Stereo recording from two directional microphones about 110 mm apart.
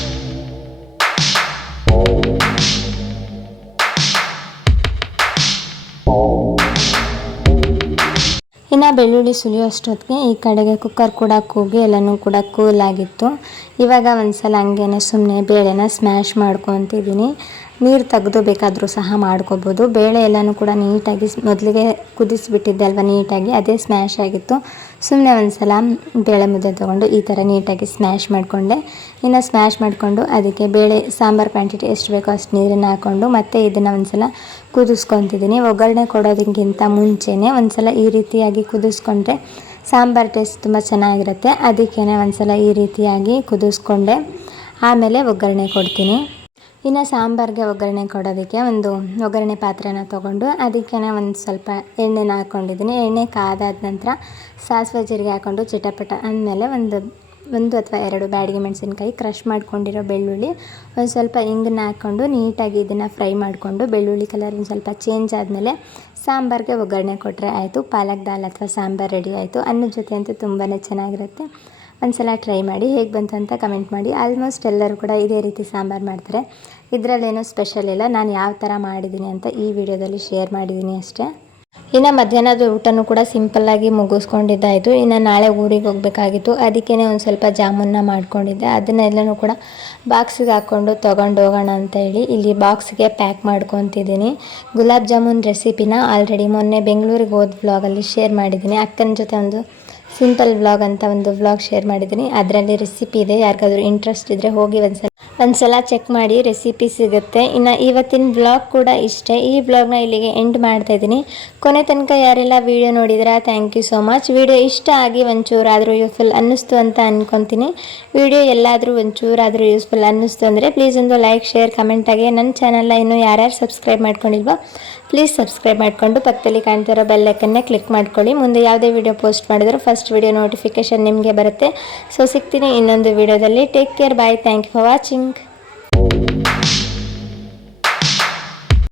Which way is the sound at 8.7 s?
45° left (ahead or behind).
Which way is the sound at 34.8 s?
30° left (ahead or behind).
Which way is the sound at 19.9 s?
30° left (ahead or behind).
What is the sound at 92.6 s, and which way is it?
A woman's voice, 45° left (ahead or behind).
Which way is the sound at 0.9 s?
Centre (ahead or behind).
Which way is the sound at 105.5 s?
65° left (ahead or behind).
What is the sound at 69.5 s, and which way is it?
A woman's voice, 35° left (ahead or behind).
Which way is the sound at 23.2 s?
35° left (ahead or behind).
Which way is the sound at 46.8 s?
40° left (ahead or behind).